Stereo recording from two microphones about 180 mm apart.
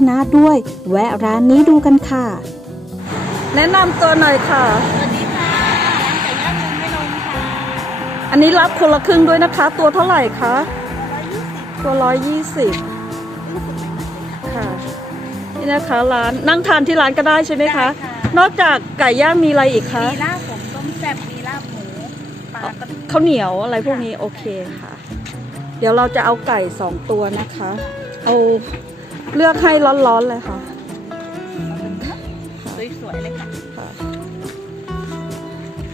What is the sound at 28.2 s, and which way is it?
Music, 50° right (ahead or behind).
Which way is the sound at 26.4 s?
25° right (ahead or behind).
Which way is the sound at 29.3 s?
15° right (ahead or behind).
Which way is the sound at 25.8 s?
15° right (ahead or behind).